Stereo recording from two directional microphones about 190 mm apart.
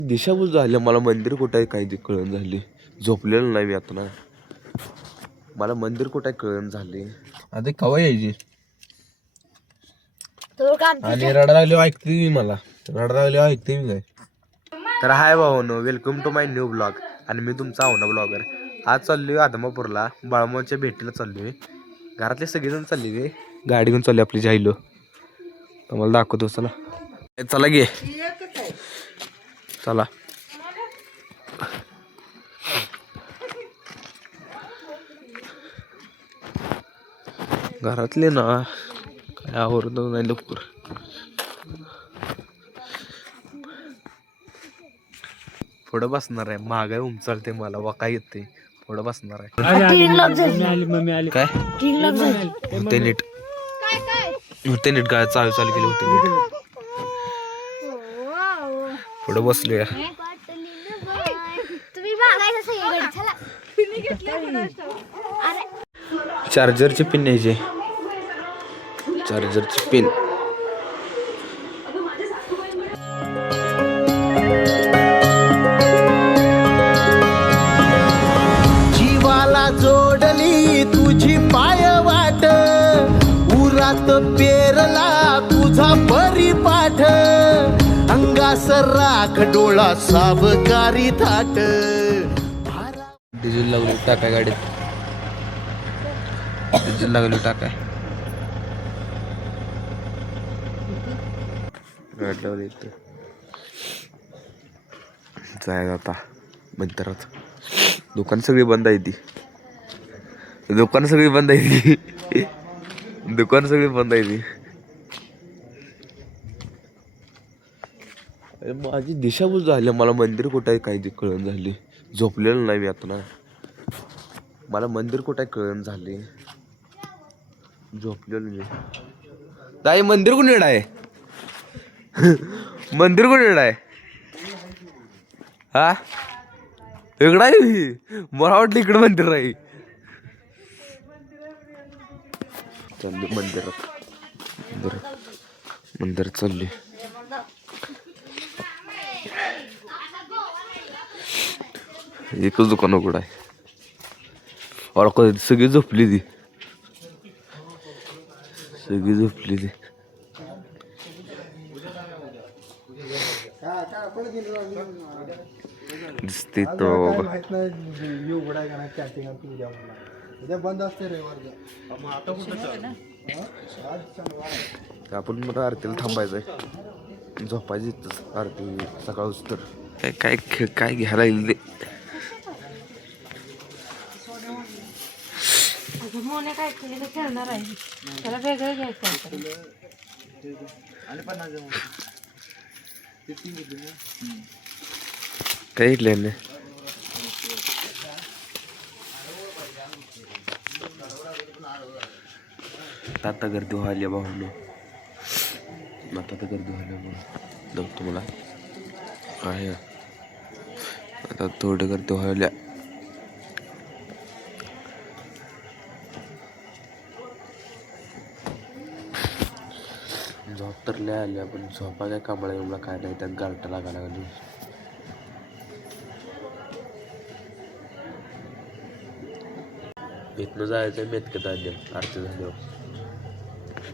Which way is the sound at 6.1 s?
10° right (ahead or behind).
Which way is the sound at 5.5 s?
20° right (ahead or behind).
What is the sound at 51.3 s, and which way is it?
Speech, 5° left (ahead or behind).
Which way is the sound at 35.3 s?
Centre (ahead or behind).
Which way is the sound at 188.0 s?
Centre (ahead or behind).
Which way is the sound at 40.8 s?
Centre (ahead or behind).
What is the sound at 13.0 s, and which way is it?
Speech, 20° right (ahead or behind).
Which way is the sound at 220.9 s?
15° right (ahead or behind).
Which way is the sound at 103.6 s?
30° right (ahead or behind).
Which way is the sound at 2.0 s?
35° right (ahead or behind).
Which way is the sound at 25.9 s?
10° left (ahead or behind).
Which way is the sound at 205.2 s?
15° right (ahead or behind).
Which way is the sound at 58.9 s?
Centre (ahead or behind).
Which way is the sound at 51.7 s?
20° left (ahead or behind).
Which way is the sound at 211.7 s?
25° right (ahead or behind).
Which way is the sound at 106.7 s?
20° right (ahead or behind).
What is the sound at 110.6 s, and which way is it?
A man's voice, 15° right (ahead or behind).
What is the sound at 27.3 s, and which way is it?
Speech, 5° left (ahead or behind).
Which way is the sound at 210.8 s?
20° right (ahead or behind).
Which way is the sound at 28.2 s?
25° right (ahead or behind).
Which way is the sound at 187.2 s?
10° right (ahead or behind).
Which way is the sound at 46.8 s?
5° right (ahead or behind).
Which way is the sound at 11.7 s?
40° right (ahead or behind).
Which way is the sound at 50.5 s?
35° left (ahead or behind).